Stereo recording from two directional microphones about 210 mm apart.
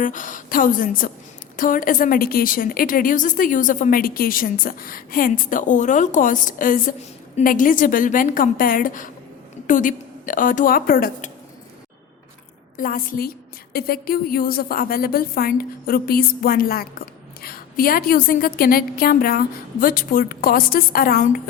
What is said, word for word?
thousands. Third is a medication. It reduces the use of medications. Hence, the overall cost is negligible when compared to the uh, to our product. Lastly, effective use of available fund rupees one lakh. We are using a Kinect camera which would cost us around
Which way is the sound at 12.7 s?
45° left (ahead or behind).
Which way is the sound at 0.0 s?
40° left (ahead or behind).